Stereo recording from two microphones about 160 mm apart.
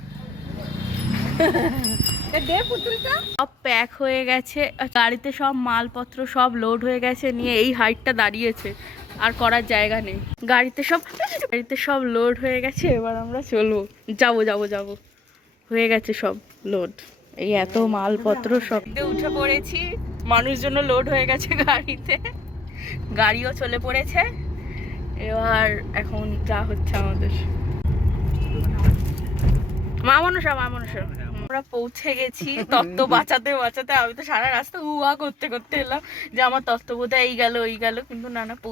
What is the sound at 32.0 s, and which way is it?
Speech, 15° right (ahead or behind).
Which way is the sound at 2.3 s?
30° right (ahead or behind).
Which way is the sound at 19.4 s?
30° right (ahead or behind).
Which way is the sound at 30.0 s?
5° right (ahead or behind).